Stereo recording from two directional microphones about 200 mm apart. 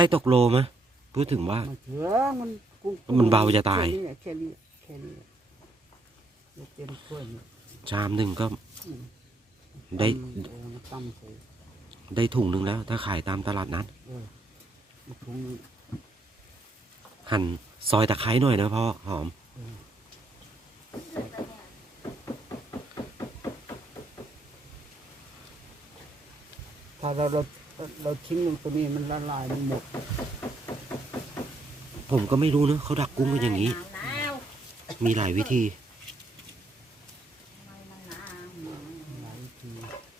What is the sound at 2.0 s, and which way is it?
Speech, 10° right (ahead or behind).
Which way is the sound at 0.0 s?
25° right (ahead or behind).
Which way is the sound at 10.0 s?
25° right (ahead or behind).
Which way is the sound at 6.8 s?
25° right (ahead or behind).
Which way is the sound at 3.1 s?
25° right (ahead or behind).